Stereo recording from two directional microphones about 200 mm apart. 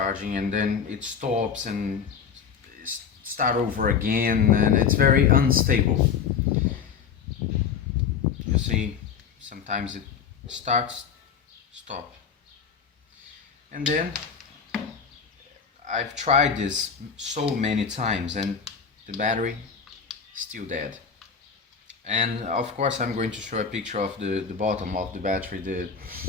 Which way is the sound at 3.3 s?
45° right (ahead or behind).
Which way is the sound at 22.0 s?
35° right (ahead or behind).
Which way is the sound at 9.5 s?
40° right (ahead or behind).